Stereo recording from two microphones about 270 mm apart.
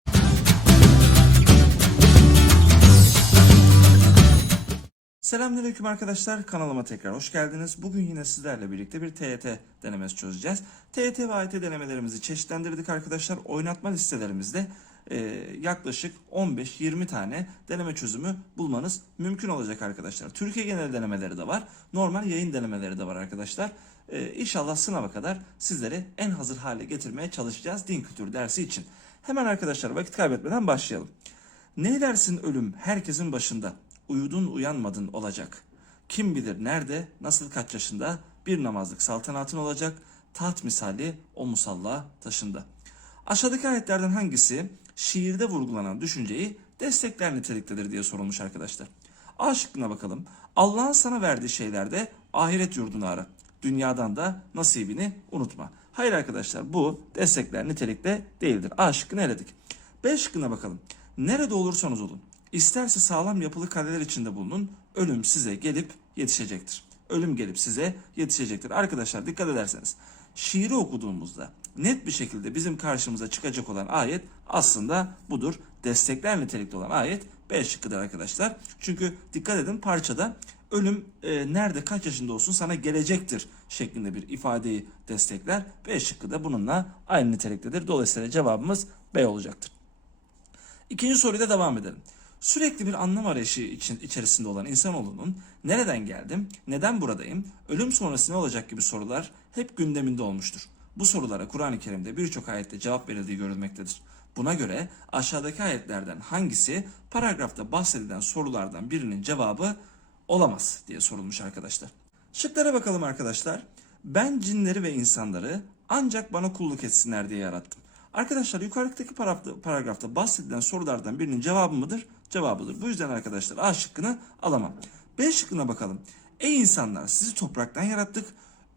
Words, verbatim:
Selamünaleyküm arkadaşlar, kanalıma tekrar hoş geldiniz. Bugün yine sizlerle birlikte bir T Y T denemesi çözeceğiz. T Y T ve A Y T denemelerimizi çeşitlendirdik arkadaşlar. Oynatma listelerimizde e, yaklaşık on beş yirmi tane deneme çözümü bulmanız mümkün olacak arkadaşlar. Türkiye genel denemeleri de var, normal yayın denemeleri de var arkadaşlar. E, İnşallah sınava kadar sizleri en hazır hale getirmeye çalışacağız din kültürü dersi için. Hemen arkadaşlar vakit kaybetmeden başlayalım. Ne dersin ölüm herkesin başında? Uyudun uyanmadın olacak. Kim bilir nerede, nasıl kaç yaşında bir namazlık saltanatın olacak. Taht misali o musalla taşında. Aşağıdaki ayetlerden hangisi şiirde vurgulanan düşünceyi destekler niteliktedir diye sorulmuş arkadaşlar. A şıkkına bakalım. Allah'ın sana verdiği şeylerde ahiret yurdunu ara. Dünyadan da nasibini unutma. Hayır arkadaşlar, bu destekler nitelikte değildir. A şıkkını eledik. B şıkkına bakalım. Nerede olursanız olun, İsterse sağlam yapılı kaleler içinde bulunun, ölüm size gelip yetişecektir. Ölüm gelip size yetişecektir. Arkadaşlar dikkat ederseniz şiiri okuduğumuzda net bir şekilde bizim karşımıza çıkacak olan ayet aslında budur. Destekler nitelikli olan ayet B şıkkıdır arkadaşlar. Çünkü dikkat edin, parçada ölüm e, nerede kaç yaşında olsun sana gelecektir şeklinde bir ifadeyi destekler. B şıkkı da bununla aynı niteliktedir. Dolayısıyla cevabımız B olacaktır. İkinci soruyla devam edelim. Sürekli bir anlam arayışı için, içerisinde olan insanoğlunun nereden geldim, neden buradayım, ölüm sonrası ne olacak gibi sorular hep gündeminde olmuştur. Bu sorulara Kur'an-ı Kerim'de birçok ayette cevap verildiği görülmektedir. Buna göre aşağıdaki ayetlerden hangisi paragrafta bahsedilen sorulardan birinin cevabı olamaz diye sorulmuş arkadaşlar. Şıklara bakalım arkadaşlar. Ben cinleri ve insanları ancak bana kulluk etsinler diye yarattım. Arkadaşlar yukarıdaki paragrafta bahsedilen sorulardan birinin cevabı mıdır? Cevabıdır. Bu yüzden arkadaşlar A şıkkını alamam. B şıkkına bakalım. Ey insanlar, sizi topraktan yarattık.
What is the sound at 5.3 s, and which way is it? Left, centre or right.
Speech, centre.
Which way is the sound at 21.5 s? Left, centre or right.
Centre.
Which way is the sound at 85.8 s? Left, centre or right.
Centre.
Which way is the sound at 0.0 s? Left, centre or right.
Centre.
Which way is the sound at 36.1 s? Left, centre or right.
Centre.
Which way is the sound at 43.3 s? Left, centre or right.
Centre.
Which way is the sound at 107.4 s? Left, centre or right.
Centre.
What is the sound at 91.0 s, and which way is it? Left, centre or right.
Speech, centre.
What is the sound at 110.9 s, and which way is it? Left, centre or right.
Speech, right.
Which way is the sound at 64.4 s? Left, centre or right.
Centre.